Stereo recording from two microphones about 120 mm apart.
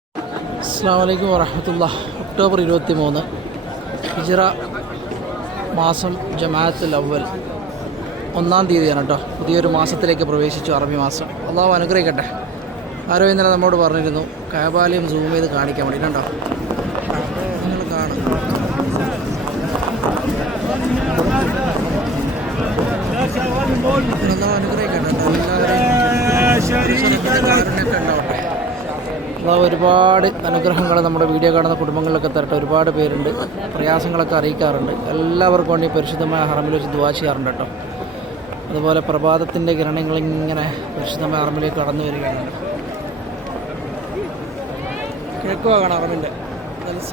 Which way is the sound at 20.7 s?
5° right (ahead or behind).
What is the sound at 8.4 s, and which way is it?
A man's voice, 50° right (ahead or behind).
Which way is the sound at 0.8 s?
40° right (ahead or behind).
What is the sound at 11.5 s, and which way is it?
A man's voice, 85° right.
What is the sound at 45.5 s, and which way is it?
Speech, 60° right (ahead or behind).